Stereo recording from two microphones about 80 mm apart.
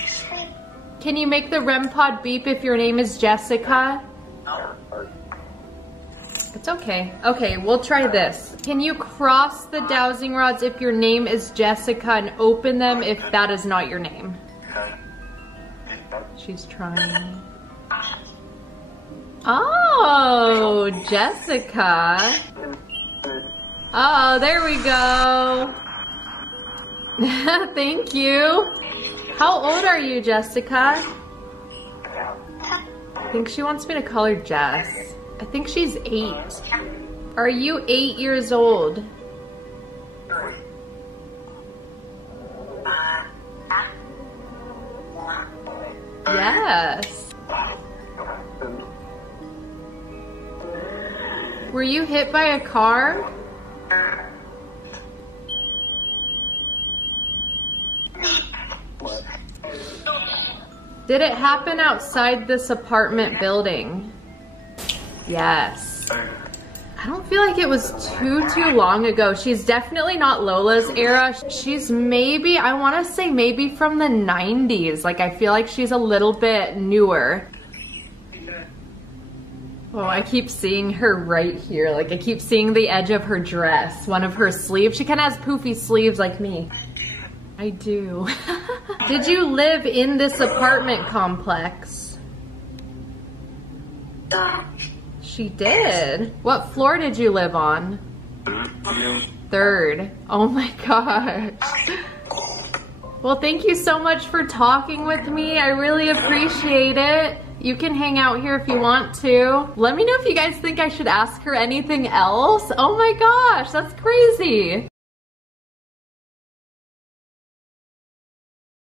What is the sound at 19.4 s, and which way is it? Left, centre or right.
A woman's voice, centre.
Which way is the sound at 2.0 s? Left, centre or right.
Centre.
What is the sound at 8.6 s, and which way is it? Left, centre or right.
A woman's voice, centre.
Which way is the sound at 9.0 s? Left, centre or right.
Centre.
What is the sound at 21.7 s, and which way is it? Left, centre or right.
A woman's voice, centre.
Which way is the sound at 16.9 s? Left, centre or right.
Left.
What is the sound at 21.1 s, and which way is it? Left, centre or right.
A woman's voice, centre.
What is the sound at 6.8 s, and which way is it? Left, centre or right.
A woman's voice, centre.